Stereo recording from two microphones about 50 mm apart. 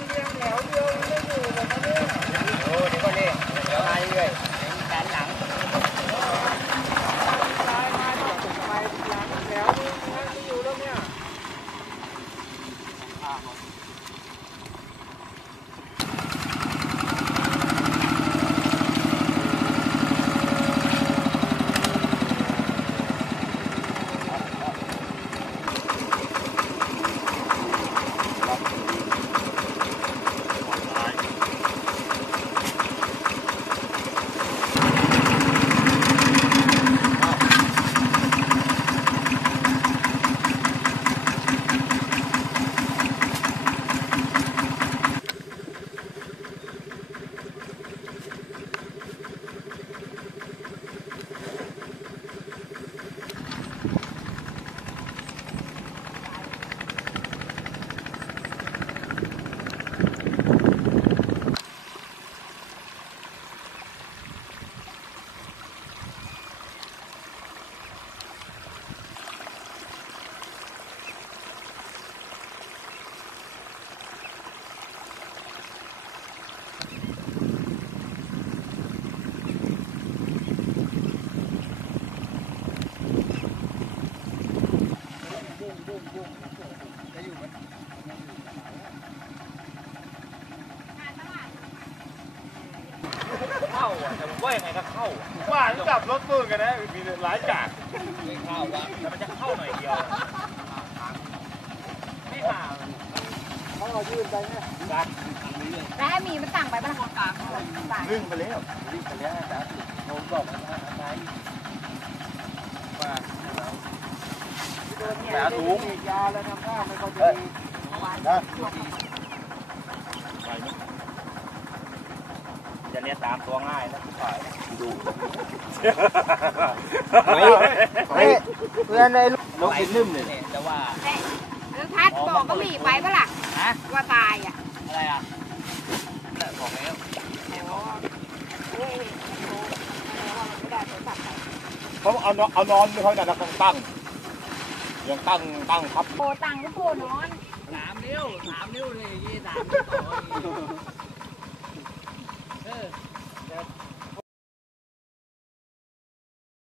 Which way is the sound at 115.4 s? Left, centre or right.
Right.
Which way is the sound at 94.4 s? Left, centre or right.
Centre.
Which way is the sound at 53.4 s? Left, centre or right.
Left.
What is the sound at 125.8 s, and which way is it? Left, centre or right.
Speech, right.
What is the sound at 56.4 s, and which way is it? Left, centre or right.
Vehicle, left.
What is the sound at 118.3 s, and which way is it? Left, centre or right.
Speech, right.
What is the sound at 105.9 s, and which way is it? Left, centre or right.
Speech, centre.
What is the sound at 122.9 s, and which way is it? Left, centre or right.
Speech, right.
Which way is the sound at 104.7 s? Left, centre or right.
Centre.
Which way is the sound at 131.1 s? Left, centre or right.
Centre.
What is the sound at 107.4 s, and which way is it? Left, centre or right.
Speech, centre.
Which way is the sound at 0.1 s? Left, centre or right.
Centre.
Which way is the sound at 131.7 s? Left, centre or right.
Right.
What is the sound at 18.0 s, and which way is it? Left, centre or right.
Vehicle, centre.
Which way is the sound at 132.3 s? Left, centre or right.
Right.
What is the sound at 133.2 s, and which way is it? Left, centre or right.
Boat, centre.